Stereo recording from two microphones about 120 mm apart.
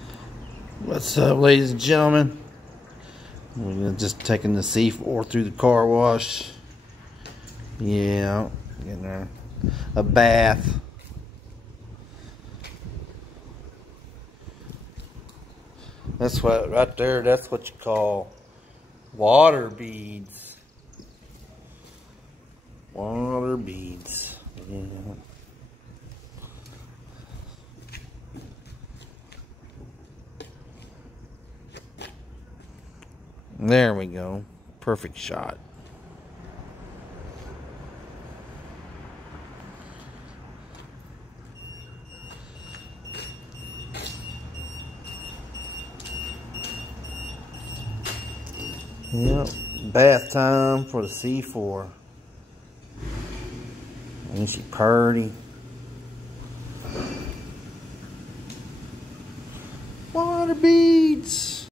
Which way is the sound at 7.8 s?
Centre (ahead or behind).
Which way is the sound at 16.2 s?
Centre (ahead or behind).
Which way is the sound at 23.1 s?
10° right (ahead or behind).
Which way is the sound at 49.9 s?
20° right (ahead or behind).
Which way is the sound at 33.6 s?
5° left (ahead or behind).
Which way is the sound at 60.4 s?
Centre (ahead or behind).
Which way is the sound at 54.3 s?
20° right (ahead or behind).